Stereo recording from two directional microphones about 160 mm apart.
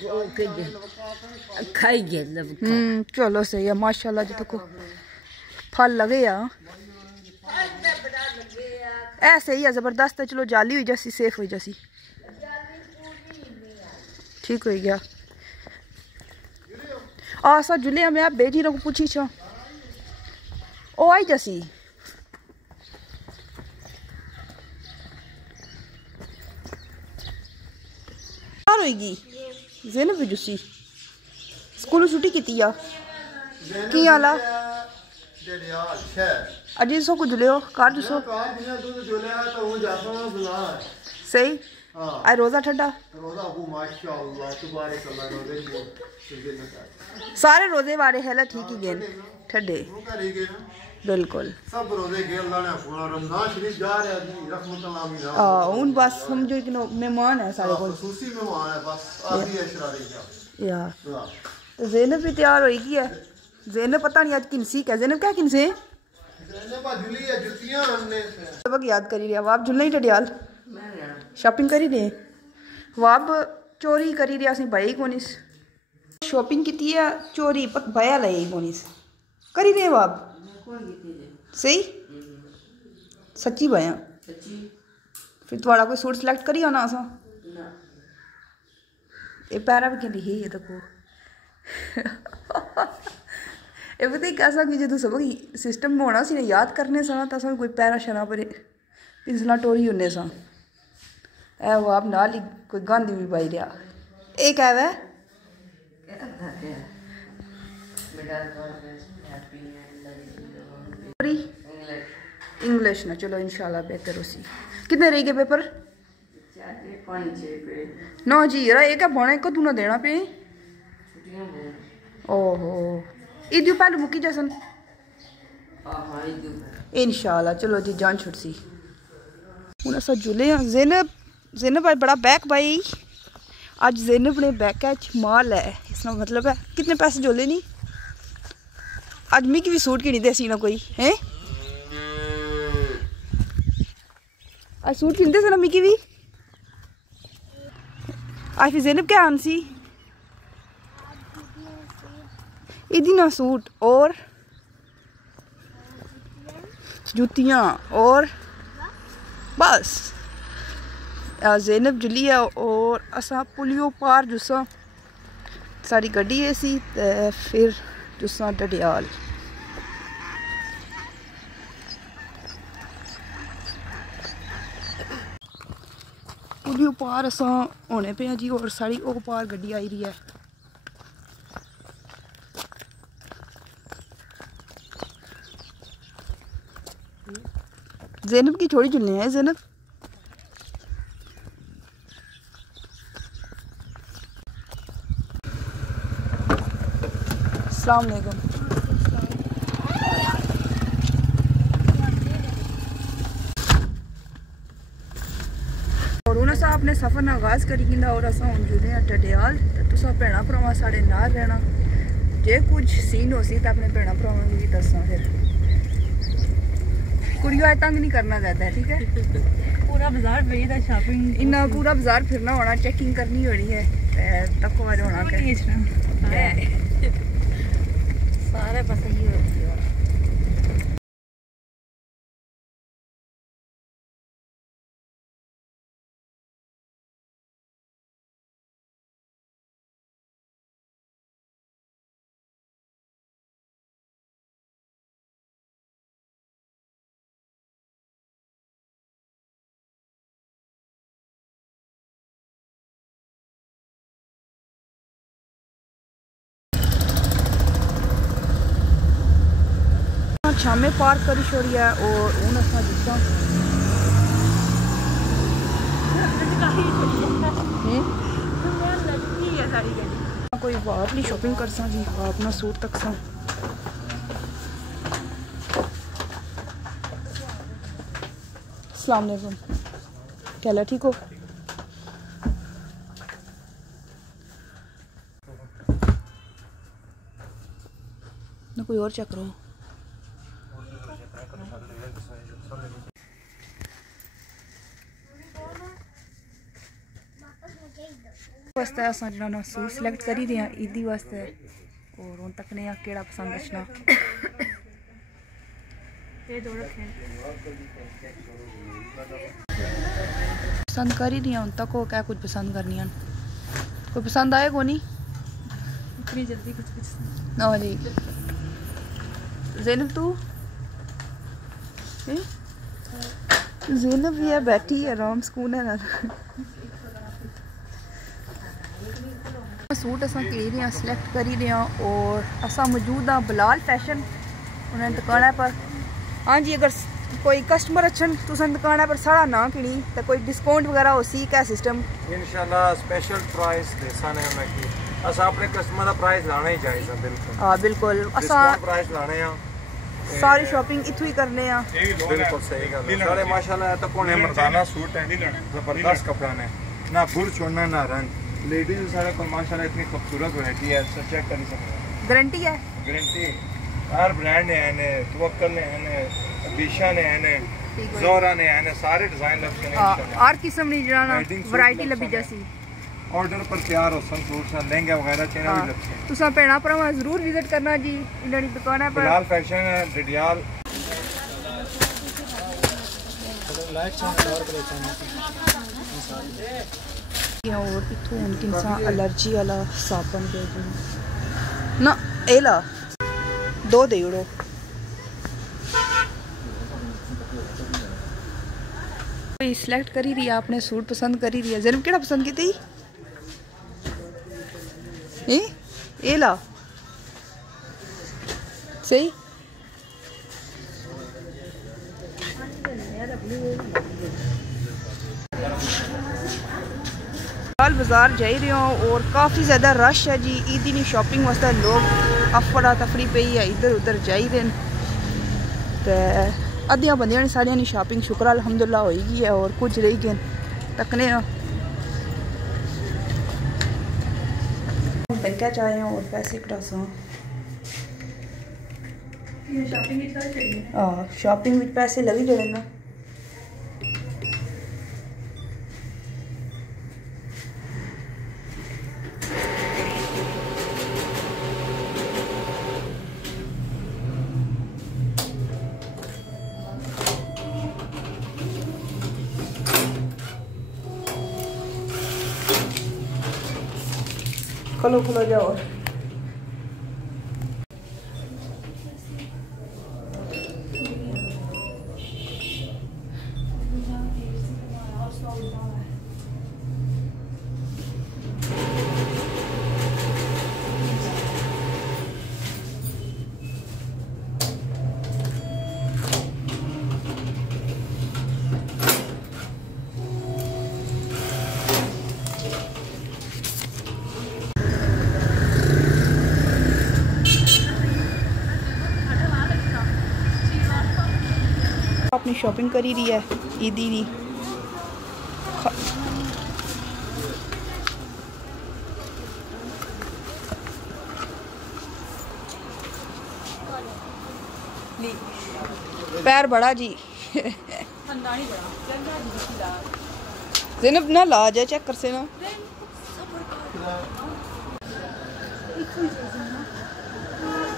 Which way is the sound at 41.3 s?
15° right (ahead or behind).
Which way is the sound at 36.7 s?
30° right (ahead or behind).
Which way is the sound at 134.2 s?
15° left (ahead or behind).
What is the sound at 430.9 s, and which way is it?
Speech, 10° right (ahead or behind).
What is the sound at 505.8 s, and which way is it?
Speech, 5° right (ahead or behind).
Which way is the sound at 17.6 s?
30° right (ahead or behind).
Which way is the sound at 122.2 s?
15° left (ahead or behind).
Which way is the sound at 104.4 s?
20° right (ahead or behind).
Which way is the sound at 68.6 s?
20° right (ahead or behind).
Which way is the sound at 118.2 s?
Centre (ahead or behind).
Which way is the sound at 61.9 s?
5° left (ahead or behind).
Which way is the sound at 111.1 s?
5° right (ahead or behind).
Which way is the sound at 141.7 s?
30° right (ahead or behind).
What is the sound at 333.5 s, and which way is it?
Speech, 5° right (ahead or behind).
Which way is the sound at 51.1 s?
10° right (ahead or behind).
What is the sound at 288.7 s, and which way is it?
Speech, 10° right (ahead or behind).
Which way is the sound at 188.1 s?
10° right (ahead or behind).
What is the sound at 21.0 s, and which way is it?
Speech, 30° right (ahead or behind).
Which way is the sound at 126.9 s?
5° left (ahead or behind).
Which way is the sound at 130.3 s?
5° right (ahead or behind).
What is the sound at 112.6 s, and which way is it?
Speech, centre (ahead or behind).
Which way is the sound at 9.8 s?
15° right (ahead or behind).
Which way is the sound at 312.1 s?
10° right (ahead or behind).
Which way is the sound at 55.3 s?
35° right (ahead or behind).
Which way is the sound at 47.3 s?
35° right (ahead or behind).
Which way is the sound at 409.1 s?
35° right (ahead or behind).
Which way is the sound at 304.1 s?
45° right (ahead or behind).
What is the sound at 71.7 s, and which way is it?
Speech, 40° right (ahead or behind).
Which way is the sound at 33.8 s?
20° right (ahead or behind).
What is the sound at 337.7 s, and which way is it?
Speech, 35° right (ahead or behind).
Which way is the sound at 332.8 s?
10° left (ahead or behind).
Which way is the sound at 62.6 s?
10° right (ahead or behind).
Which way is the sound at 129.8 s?
15° left (ahead or behind).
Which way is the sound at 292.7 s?
10° left (ahead or behind).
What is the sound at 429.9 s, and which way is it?
Speech, 25° right (ahead or behind).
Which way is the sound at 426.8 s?
30° right (ahead or behind).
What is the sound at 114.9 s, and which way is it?
A woman's voice, 10° right (ahead or behind).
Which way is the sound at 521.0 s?
Centre (ahead or behind).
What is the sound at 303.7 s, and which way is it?
Speech, 20° left (ahead or behind).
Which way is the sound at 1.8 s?
90° right.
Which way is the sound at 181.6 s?
5° right (ahead or behind).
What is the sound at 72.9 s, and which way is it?
A woman's voice, 5° right (ahead or behind).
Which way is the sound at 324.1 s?
15° right (ahead or behind).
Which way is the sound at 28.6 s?
30° right (ahead or behind).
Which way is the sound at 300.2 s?
35° left (ahead or behind).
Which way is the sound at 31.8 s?
35° right (ahead or behind).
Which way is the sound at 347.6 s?
5° right (ahead or behind).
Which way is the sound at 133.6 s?
5° right (ahead or behind).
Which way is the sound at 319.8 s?
5° right (ahead or behind).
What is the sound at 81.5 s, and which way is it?
A woman's voice, 20° right (ahead or behind).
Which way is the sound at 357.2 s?
15° right (ahead or behind).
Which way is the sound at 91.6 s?
5° left (ahead or behind).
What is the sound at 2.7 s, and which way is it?
Speech, 35° right (ahead or behind).